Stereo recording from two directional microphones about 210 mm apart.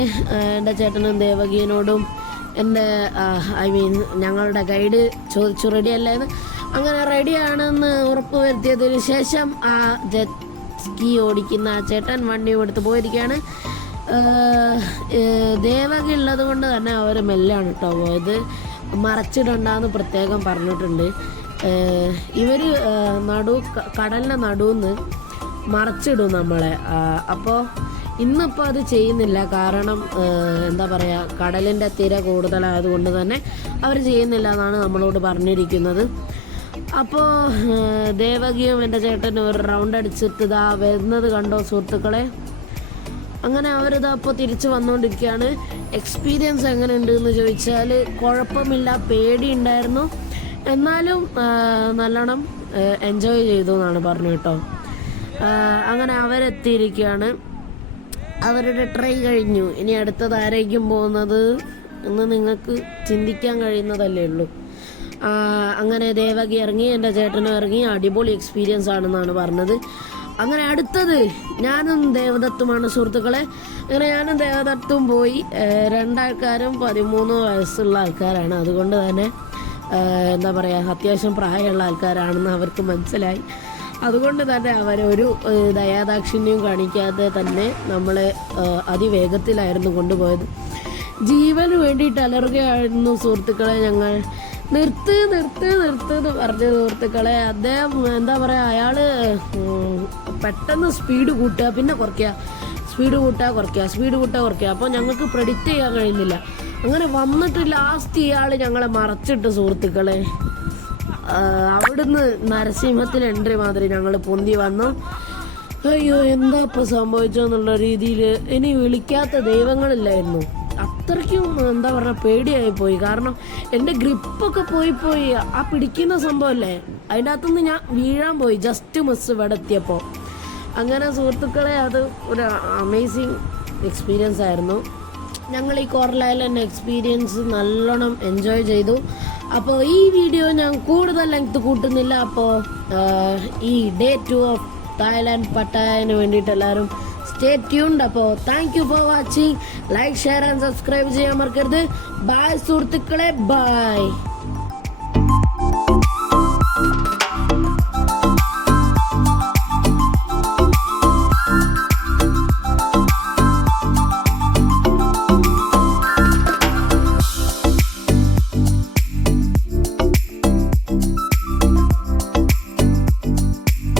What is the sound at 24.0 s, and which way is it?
Speech, 45° left (ahead or behind).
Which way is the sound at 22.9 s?
40° left (ahead or behind).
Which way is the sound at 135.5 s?
40° left (ahead or behind).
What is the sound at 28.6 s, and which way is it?
Speech, 45° left (ahead or behind).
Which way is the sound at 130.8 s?
45° left (ahead or behind).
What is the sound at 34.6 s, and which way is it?
Speech, 90° left.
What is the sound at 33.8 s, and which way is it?
Speech, 45° left (ahead or behind).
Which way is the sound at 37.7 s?
45° left (ahead or behind).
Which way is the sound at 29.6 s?
65° left (ahead or behind).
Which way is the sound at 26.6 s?
55° left (ahead or behind).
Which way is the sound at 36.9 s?
80° left.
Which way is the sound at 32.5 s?
60° left (ahead or behind).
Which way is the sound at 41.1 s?
75° left (ahead or behind).